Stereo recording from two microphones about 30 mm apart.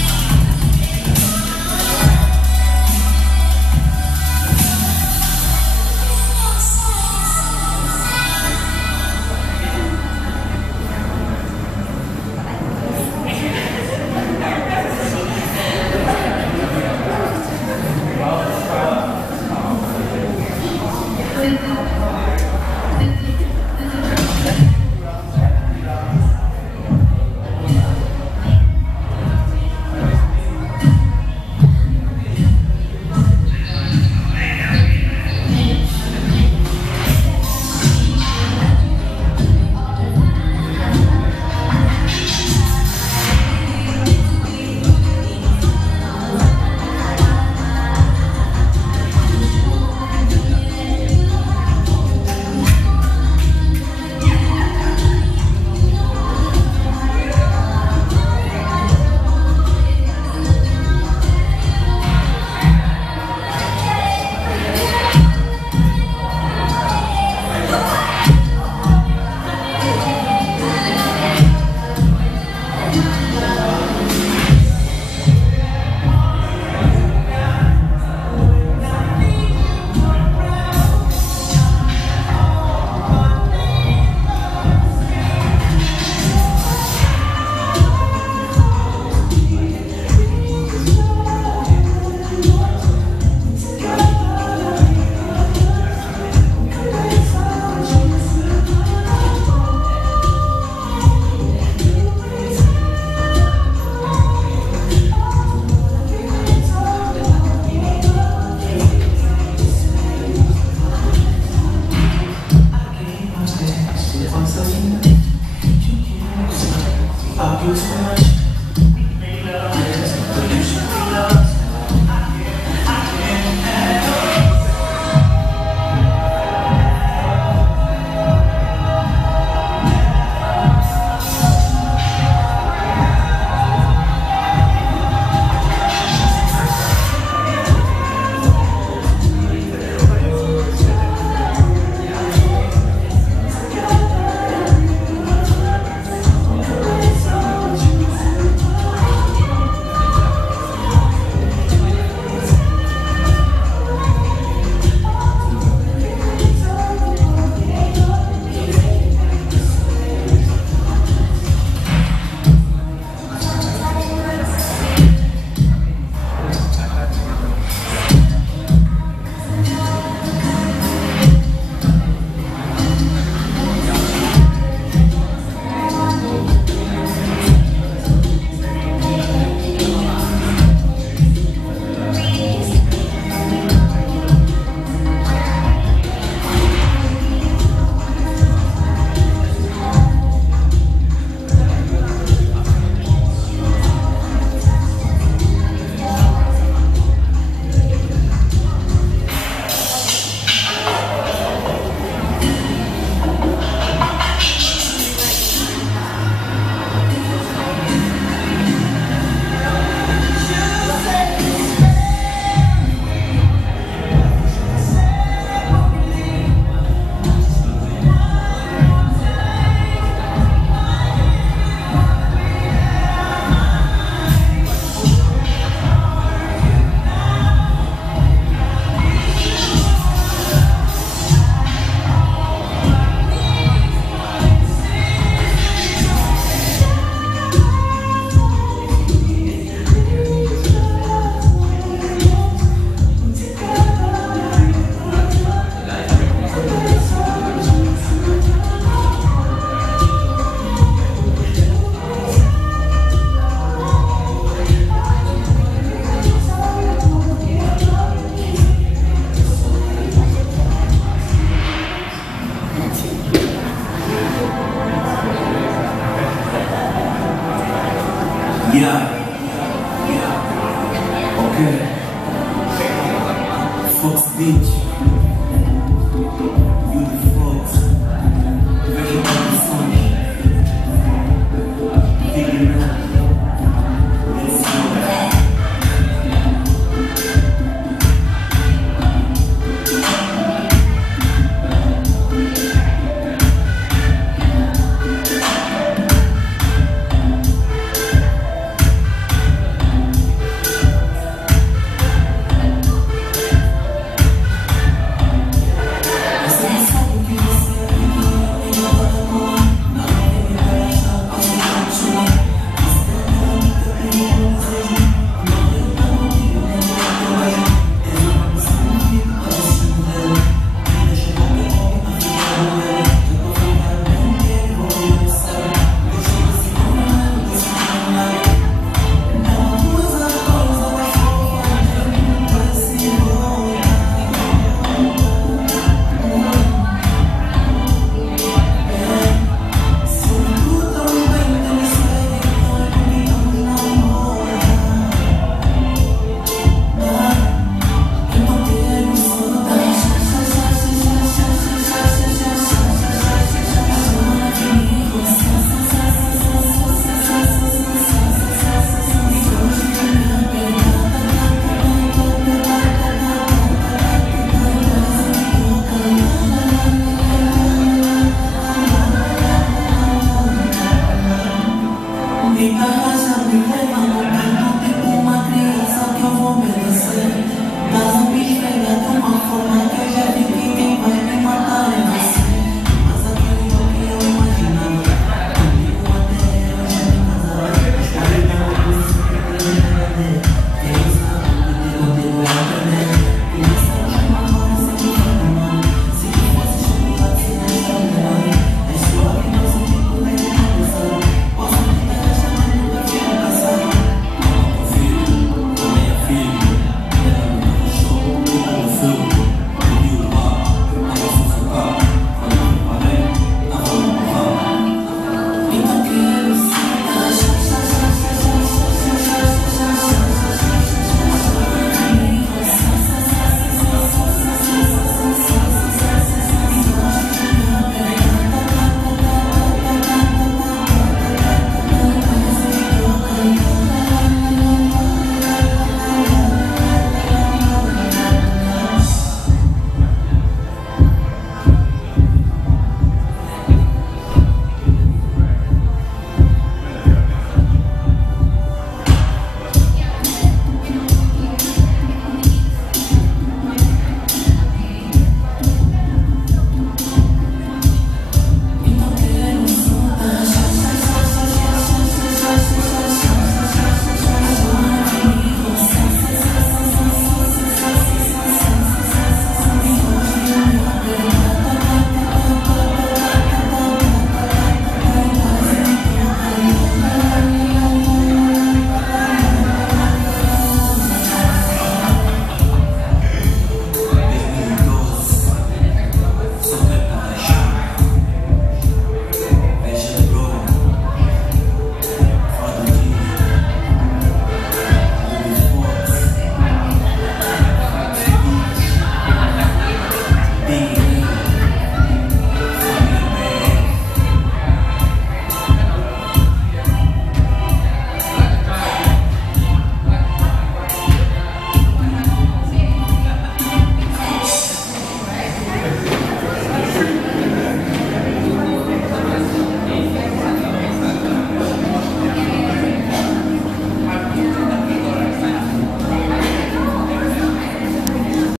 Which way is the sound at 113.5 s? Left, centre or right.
Right.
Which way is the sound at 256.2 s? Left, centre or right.
Right.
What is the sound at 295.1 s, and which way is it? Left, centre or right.
Music, right.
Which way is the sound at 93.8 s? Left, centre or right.
Right.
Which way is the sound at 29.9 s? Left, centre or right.
Centre.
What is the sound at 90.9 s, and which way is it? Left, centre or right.
Music, right.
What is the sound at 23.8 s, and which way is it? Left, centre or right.
Music, right.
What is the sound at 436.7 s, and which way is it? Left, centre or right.
Music, centre.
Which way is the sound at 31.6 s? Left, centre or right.
Right.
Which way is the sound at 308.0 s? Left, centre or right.
Right.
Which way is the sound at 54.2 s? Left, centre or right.
Right.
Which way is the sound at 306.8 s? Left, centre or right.
Centre.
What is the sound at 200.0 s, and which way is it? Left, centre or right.
Music, right.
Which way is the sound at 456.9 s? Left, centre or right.
Centre.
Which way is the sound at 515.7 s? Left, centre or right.
Right.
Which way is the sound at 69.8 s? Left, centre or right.
Right.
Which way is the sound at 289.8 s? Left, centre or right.
Centre.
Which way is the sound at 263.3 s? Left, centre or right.
Centre.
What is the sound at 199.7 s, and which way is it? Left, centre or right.
Music, centre.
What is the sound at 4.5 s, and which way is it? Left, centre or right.
Music, centre.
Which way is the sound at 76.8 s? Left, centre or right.
Right.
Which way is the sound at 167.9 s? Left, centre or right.
Right.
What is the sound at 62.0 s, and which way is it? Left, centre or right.
Music, right.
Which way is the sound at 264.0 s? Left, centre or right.
Centre.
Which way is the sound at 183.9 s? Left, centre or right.
Right.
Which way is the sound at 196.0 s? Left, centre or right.
Centre.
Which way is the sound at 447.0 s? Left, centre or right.
Right.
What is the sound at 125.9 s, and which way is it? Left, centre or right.
Music, right.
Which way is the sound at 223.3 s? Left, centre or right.
Right.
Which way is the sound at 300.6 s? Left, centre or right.
Centre.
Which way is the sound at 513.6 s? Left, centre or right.
Centre.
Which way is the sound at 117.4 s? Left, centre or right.
Right.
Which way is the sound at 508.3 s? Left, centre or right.
Right.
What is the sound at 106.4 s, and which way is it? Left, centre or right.
Music, right.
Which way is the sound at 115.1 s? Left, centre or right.
Right.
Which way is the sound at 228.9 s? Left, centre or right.
Right.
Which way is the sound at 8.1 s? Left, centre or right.
Centre.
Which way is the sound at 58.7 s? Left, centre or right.
Right.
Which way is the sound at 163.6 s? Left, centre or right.
Right.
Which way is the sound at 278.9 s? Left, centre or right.
Right.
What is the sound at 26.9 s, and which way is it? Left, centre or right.
Music, right.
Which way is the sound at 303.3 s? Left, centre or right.
Centre.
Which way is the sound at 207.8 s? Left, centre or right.
Right.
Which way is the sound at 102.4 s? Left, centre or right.
Centre.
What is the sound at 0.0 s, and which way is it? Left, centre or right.
Music, right.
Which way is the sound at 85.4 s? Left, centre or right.
Right.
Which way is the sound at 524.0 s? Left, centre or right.
Centre.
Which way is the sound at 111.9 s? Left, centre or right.
Right.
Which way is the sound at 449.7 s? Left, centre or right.
Centre.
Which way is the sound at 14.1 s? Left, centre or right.
Right.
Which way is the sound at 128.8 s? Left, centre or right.
Right.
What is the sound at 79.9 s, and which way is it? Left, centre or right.
Music, right.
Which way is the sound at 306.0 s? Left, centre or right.
Centre.